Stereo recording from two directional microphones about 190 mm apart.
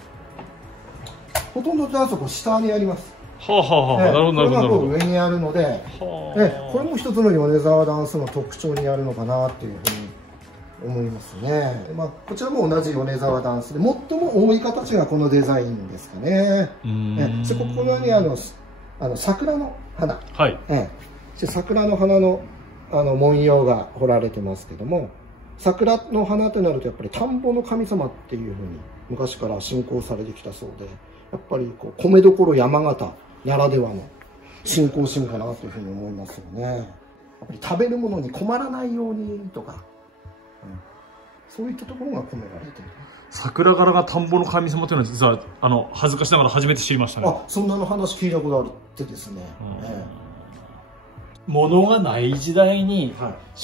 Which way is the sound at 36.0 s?
30° right (ahead or behind).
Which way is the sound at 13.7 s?
25° right (ahead or behind).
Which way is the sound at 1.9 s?
Centre (ahead or behind).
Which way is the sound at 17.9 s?
35° right (ahead or behind).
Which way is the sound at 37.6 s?
15° right (ahead or behind).